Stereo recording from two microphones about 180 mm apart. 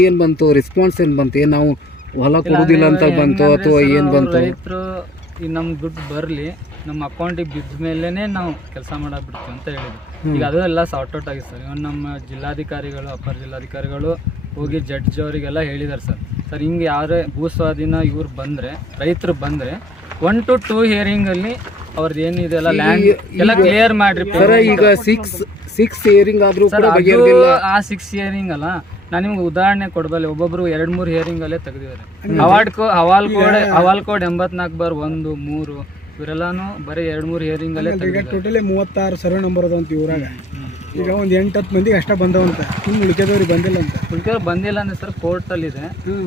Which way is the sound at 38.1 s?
70° left (ahead or behind).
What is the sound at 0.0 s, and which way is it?
Speech, 65° left (ahead or behind).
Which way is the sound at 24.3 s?
60° left (ahead or behind).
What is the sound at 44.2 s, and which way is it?
Speech, 5° left (ahead or behind).